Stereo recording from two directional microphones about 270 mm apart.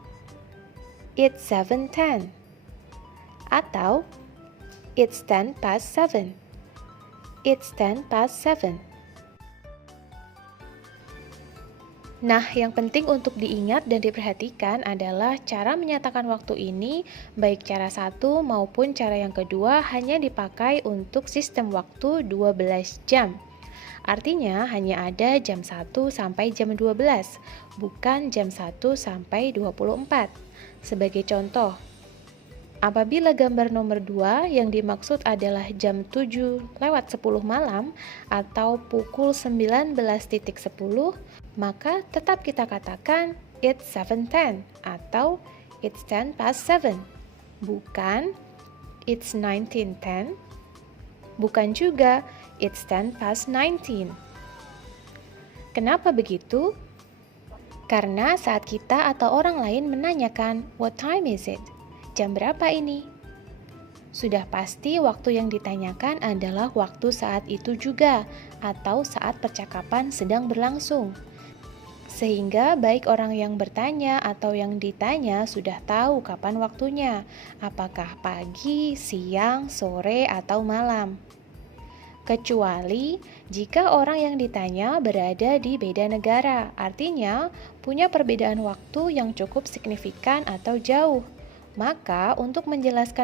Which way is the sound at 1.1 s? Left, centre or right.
Right.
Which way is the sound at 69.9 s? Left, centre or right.
Right.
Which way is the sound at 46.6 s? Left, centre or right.
Right.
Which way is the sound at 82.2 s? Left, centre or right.
Right.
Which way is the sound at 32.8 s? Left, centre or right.
Right.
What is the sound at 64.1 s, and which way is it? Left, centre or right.
A woman's voice, right.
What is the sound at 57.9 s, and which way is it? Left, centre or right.
A woman's voice, right.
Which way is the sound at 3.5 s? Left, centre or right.
Right.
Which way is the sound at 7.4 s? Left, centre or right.
Right.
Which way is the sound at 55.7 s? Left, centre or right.
Right.